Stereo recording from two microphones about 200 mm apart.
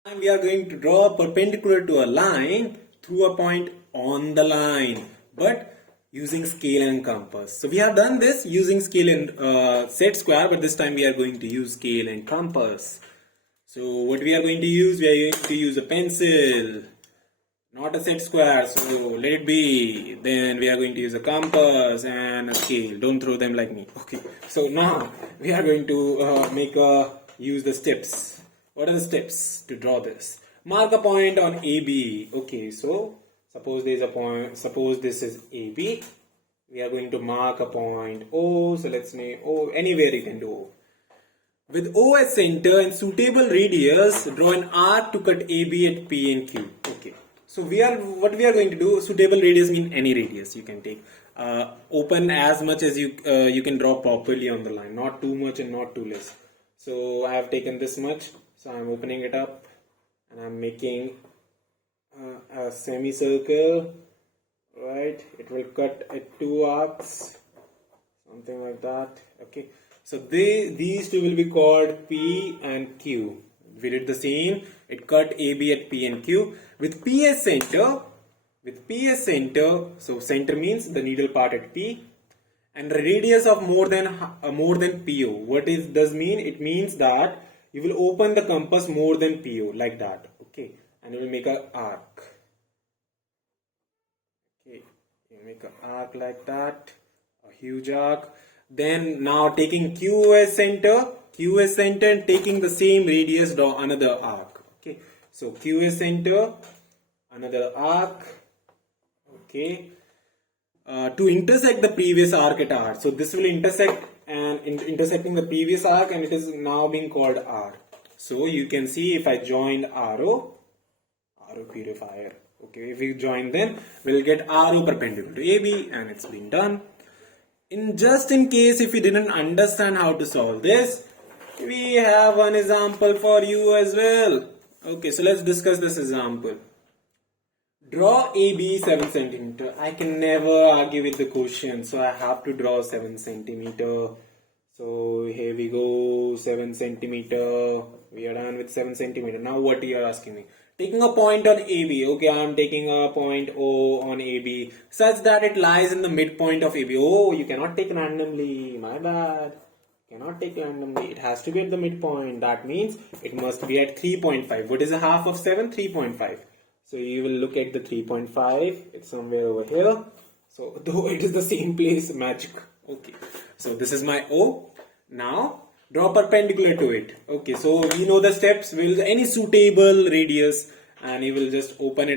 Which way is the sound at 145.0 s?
45° left (ahead or behind).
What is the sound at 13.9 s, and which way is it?
Speech, 60° left (ahead or behind).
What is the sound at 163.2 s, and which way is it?
Speech, 50° left (ahead or behind).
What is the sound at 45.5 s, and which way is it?
A man's voice, 55° left (ahead or behind).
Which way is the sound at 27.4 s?
55° left (ahead or behind).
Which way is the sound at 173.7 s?
55° left (ahead or behind).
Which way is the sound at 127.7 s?
55° left (ahead or behind).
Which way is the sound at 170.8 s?
45° left (ahead or behind).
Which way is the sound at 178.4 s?
55° left (ahead or behind).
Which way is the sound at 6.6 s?
60° left (ahead or behind).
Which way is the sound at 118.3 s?
60° left (ahead or behind).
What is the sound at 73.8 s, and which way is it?
Speech, 55° left (ahead or behind).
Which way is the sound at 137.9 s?
60° left (ahead or behind).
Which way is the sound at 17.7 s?
60° left (ahead or behind).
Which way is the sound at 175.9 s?
55° left (ahead or behind).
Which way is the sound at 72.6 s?
45° left (ahead or behind).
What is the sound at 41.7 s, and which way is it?
Speech, 55° left (ahead or behind).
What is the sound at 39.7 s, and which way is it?
Speech, 55° left (ahead or behind).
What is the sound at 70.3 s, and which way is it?
Speech, 55° left (ahead or behind).